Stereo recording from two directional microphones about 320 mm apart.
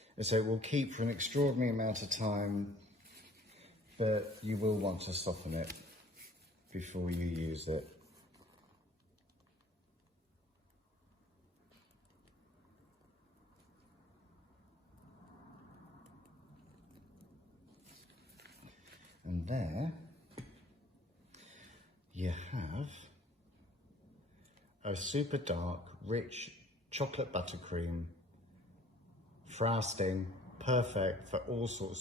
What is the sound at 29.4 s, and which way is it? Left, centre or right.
Speech, right.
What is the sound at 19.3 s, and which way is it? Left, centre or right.
Speech, right.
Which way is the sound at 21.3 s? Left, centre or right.
Right.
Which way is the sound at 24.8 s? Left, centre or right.
Right.